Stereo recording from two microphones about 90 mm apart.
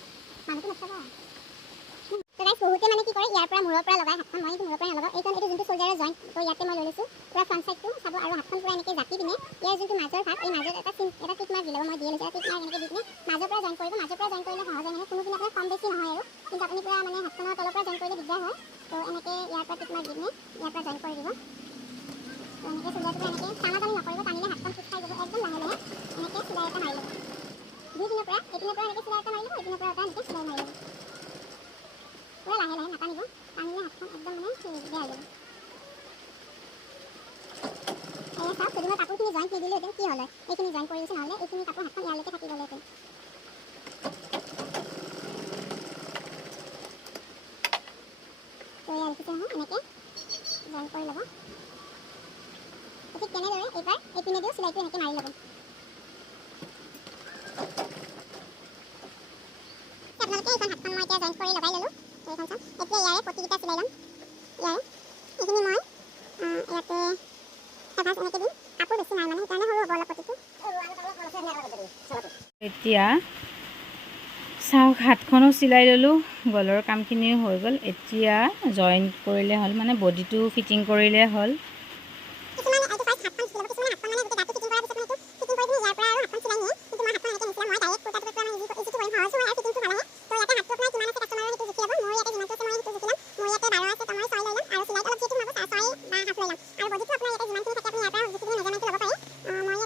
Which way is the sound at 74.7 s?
10° right (ahead or behind).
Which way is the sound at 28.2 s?
65° left (ahead or behind).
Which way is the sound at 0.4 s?
40° left (ahead or behind).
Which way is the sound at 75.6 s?
10° right (ahead or behind).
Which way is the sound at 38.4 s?
60° left (ahead or behind).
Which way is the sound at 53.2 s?
90° left.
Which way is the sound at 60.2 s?
10° right (ahead or behind).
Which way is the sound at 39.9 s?
90° left.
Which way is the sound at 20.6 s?
25° left (ahead or behind).